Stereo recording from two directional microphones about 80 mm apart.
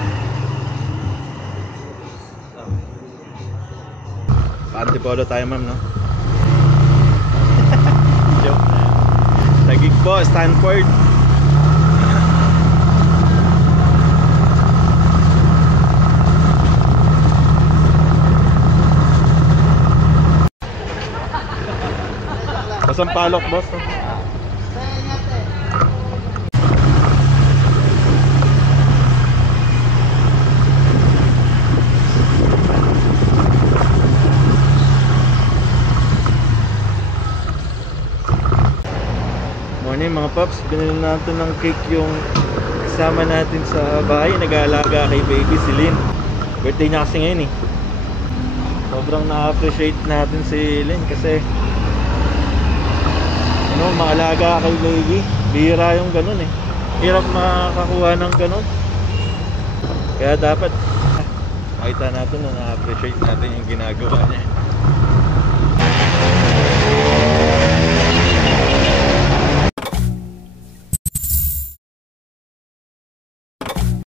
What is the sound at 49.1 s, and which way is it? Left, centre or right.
Speech, centre.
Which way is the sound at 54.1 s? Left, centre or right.
Centre.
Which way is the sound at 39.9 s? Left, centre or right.
Left.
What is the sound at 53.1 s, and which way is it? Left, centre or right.
Vehicle, right.